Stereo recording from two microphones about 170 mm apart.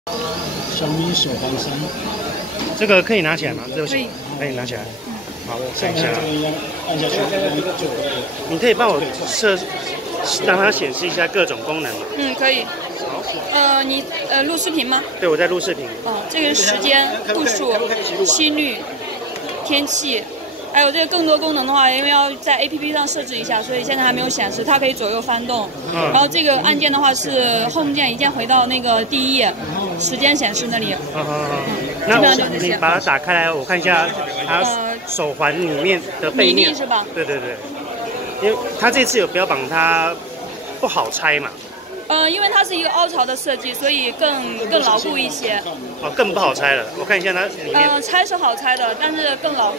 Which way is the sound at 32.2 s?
50° right (ahead or behind).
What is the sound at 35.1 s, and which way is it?
Speech, 10° right (ahead or behind).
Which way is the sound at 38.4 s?
10° right (ahead or behind).